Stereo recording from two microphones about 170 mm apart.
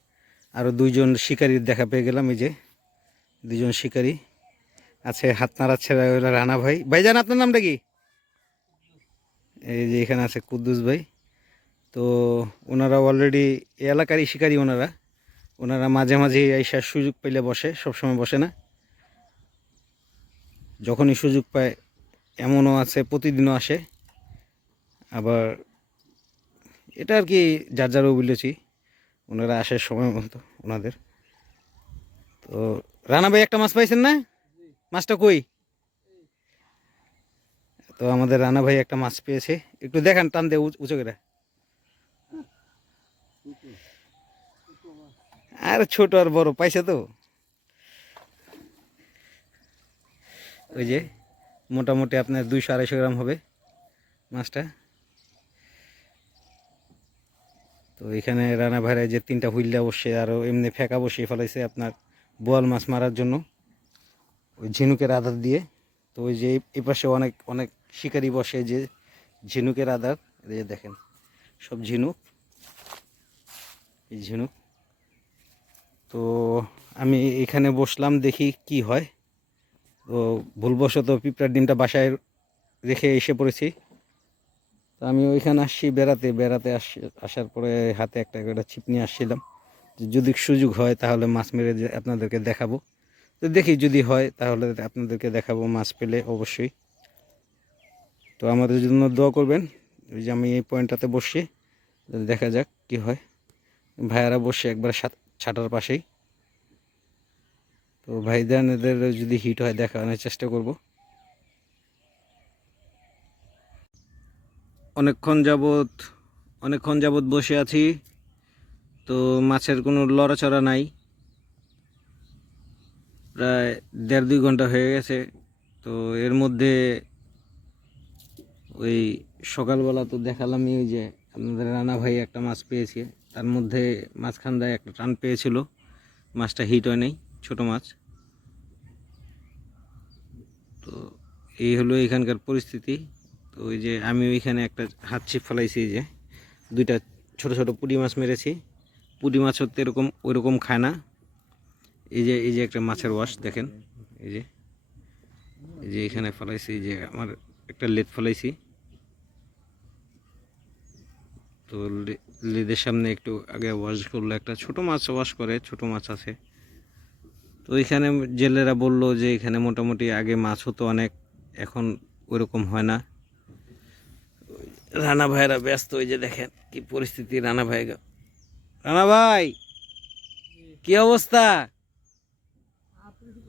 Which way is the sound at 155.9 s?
Centre (ahead or behind).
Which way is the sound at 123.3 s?
5° left (ahead or behind).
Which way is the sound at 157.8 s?
Centre (ahead or behind).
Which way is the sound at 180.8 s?
5° left (ahead or behind).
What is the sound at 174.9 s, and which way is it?
A man's voice, 10° left (ahead or behind).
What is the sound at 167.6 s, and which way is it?
Speech, centre (ahead or behind).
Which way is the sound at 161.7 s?
5° right (ahead or behind).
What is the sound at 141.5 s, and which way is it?
Speech, centre (ahead or behind).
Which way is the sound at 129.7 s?
20° left (ahead or behind).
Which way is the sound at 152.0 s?
Centre (ahead or behind).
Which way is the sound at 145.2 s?
10° right (ahead or behind).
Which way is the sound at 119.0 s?
Centre (ahead or behind).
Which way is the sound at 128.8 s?
5° left (ahead or behind).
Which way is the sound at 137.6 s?
Centre (ahead or behind).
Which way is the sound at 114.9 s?
Centre (ahead or behind).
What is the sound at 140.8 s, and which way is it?
Grunt, 5° left (ahead or behind).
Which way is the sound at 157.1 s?
10° left (ahead or behind).